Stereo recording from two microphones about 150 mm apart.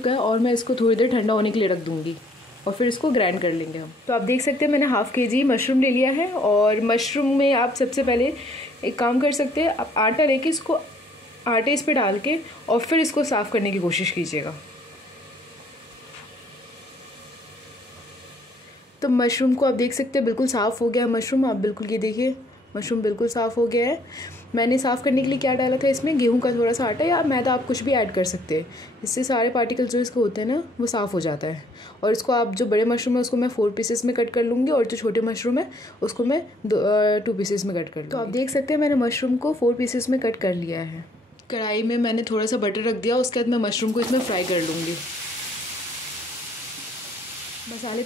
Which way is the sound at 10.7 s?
5° left (ahead or behind).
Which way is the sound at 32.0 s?
25° left (ahead or behind).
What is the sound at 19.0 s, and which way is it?
Speech, 20° left (ahead or behind).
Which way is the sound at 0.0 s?
35° left (ahead or behind).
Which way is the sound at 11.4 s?
25° left (ahead or behind).